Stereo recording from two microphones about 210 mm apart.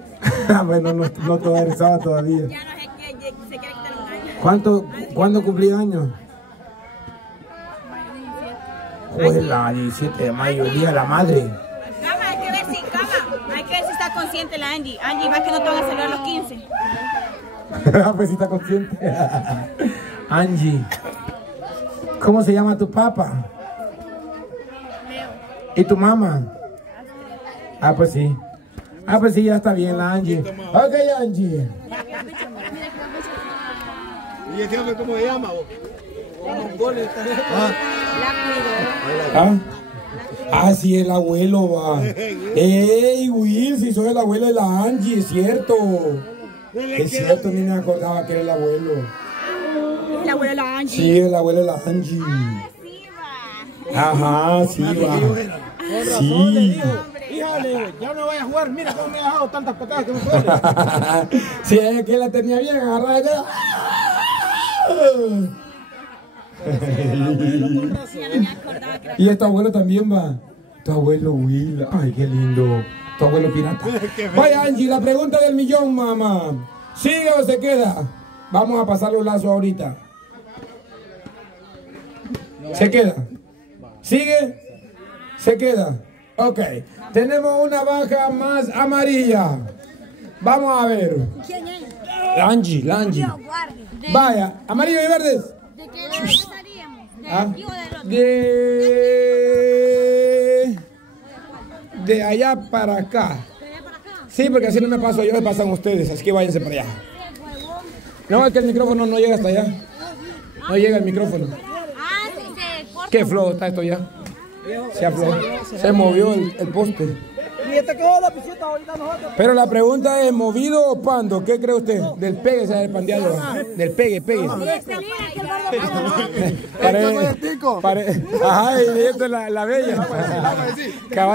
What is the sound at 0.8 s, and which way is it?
A man's voice, 10° left (ahead or behind).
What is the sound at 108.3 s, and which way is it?
A man's voice, 40° right (ahead or behind).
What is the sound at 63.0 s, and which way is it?
Speech, 20° right (ahead or behind).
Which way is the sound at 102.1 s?
35° right (ahead or behind).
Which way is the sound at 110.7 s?
45° right (ahead or behind).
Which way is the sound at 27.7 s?
10° right (ahead or behind).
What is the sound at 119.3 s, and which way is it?
Speech, 40° right (ahead or behind).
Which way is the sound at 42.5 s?
30° right (ahead or behind).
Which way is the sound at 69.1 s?
20° left (ahead or behind).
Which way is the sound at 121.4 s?
35° right (ahead or behind).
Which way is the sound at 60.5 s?
25° right (ahead or behind).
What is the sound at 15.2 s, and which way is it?
A woman's voice, centre (ahead or behind).